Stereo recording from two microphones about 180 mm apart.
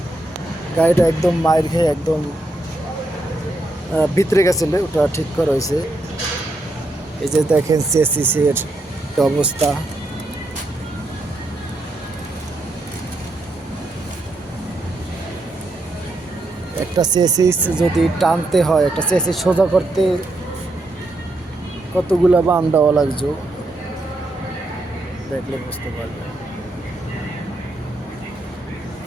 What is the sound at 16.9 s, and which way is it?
Speech, 20° right (ahead or behind).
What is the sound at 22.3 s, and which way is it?
Speech, 10° right (ahead or behind).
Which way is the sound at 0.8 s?
10° left (ahead or behind).